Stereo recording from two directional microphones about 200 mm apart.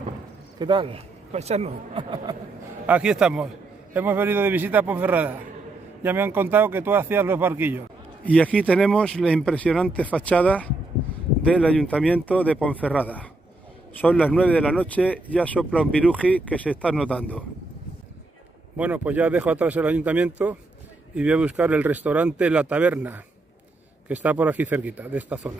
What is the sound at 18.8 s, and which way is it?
Speech, 5° right (ahead or behind).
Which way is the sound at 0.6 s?
25° right (ahead or behind).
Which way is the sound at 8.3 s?
5° left (ahead or behind).